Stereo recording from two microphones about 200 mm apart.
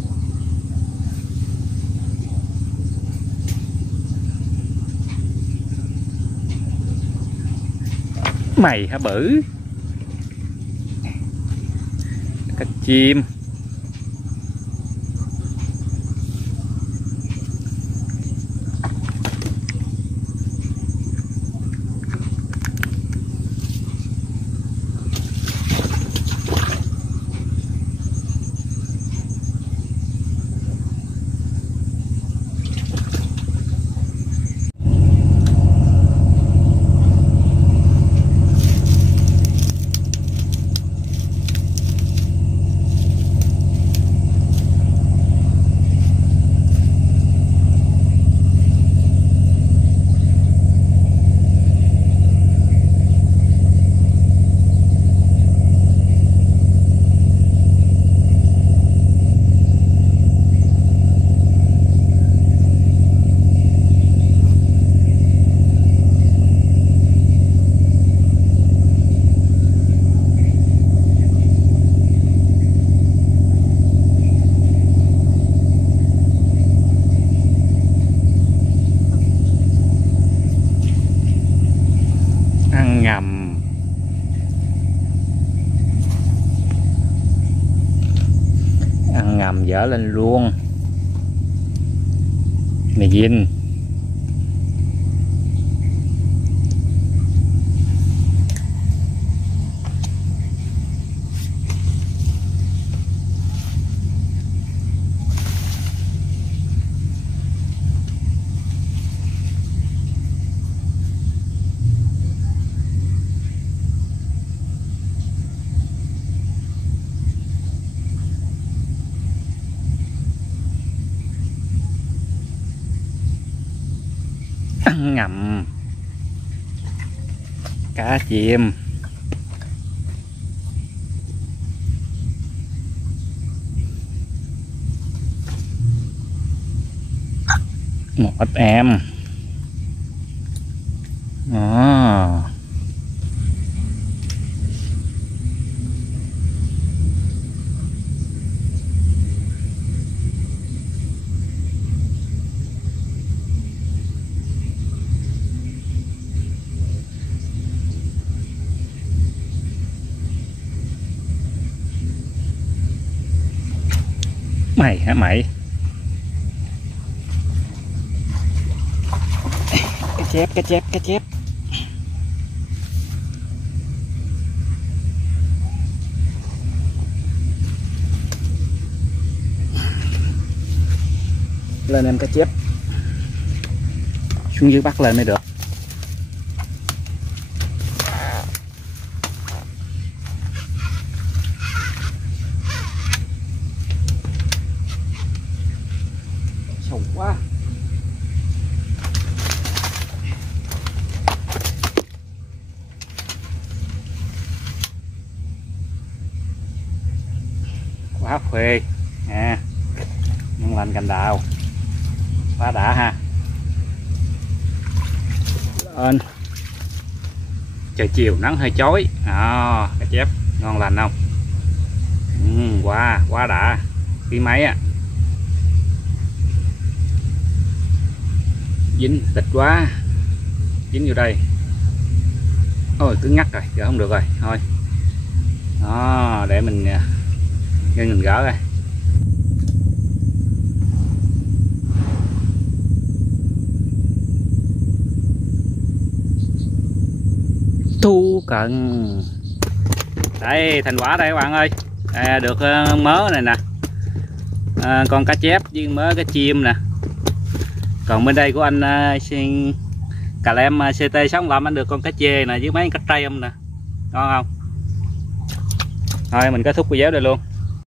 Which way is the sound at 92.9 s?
Centre (ahead or behind).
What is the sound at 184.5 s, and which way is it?
Speech, 15° left (ahead or behind).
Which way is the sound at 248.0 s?
5° left (ahead or behind).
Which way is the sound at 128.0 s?
5° left (ahead or behind).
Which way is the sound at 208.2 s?
5° left (ahead or behind).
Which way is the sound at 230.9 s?
5° left (ahead or behind).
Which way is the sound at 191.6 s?
Centre (ahead or behind).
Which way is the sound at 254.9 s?
Centre (ahead or behind).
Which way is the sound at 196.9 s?
5° left (ahead or behind).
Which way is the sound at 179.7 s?
15° left (ahead or behind).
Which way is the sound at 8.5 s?
10° left (ahead or behind).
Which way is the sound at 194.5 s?
Centre (ahead or behind).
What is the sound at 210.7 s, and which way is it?
Speech, 15° left (ahead or behind).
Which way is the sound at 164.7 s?
Centre (ahead or behind).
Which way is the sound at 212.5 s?
15° left (ahead or behind).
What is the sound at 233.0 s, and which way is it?
Speech, 5° left (ahead or behind).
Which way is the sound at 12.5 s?
10° left (ahead or behind).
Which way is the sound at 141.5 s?
5° left (ahead or behind).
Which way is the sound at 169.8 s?
30° left (ahead or behind).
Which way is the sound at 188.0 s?
15° left (ahead or behind).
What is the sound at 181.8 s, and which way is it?
Speech, 20° left (ahead or behind).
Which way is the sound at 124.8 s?
5° left (ahead or behind).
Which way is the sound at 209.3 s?
10° left (ahead or behind).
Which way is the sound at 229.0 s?
5° left (ahead or behind).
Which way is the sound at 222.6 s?
Centre (ahead or behind).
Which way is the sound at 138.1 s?
5° right (ahead or behind).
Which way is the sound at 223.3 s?
5° left (ahead or behind).